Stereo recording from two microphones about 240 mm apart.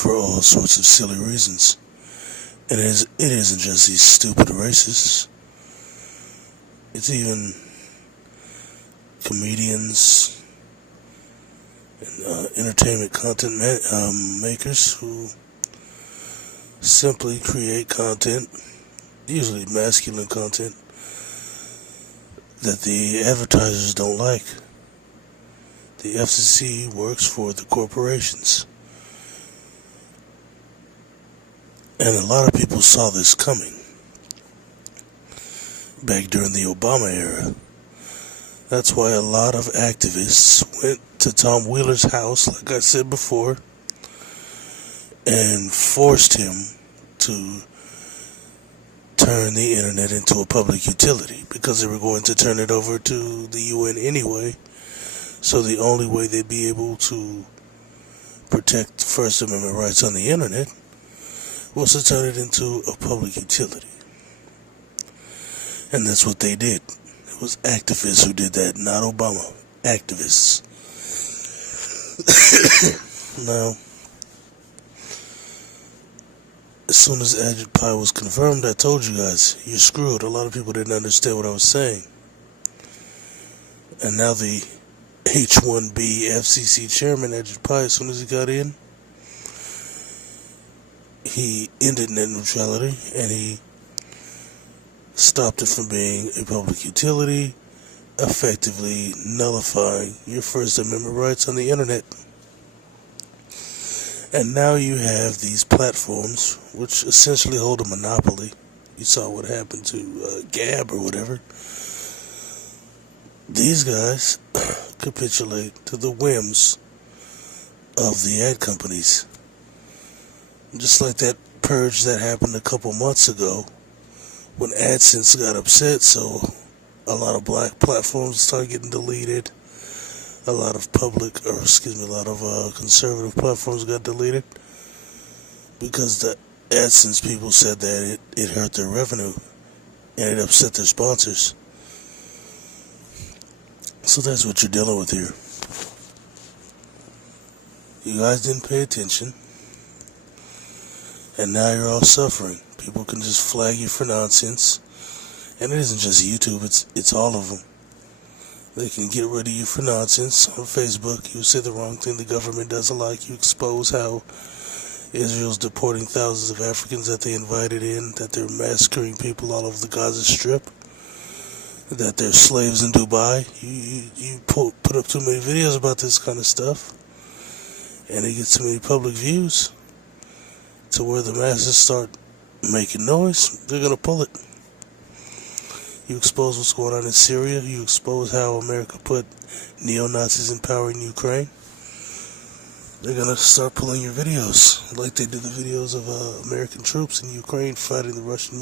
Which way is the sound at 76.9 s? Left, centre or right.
Right.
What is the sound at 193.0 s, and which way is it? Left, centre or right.
Speech, right.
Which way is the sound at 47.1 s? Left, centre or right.
Right.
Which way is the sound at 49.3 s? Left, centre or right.
Right.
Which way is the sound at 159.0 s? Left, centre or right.
Right.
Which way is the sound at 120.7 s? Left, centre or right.
Right.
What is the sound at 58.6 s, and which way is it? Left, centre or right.
Speech, right.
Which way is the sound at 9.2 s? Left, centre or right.
Right.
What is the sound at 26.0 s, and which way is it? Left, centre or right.
Speech, right.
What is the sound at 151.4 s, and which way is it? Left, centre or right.
Speech, right.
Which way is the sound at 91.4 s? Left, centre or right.
Right.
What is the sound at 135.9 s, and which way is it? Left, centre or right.
Speech, right.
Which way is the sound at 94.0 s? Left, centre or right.
Right.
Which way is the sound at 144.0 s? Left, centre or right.
Right.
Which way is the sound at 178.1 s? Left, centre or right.
Right.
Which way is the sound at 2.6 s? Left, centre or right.
Right.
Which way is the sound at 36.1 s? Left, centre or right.
Right.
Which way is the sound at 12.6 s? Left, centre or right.
Right.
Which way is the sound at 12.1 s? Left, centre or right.
Right.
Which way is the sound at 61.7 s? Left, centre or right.
Right.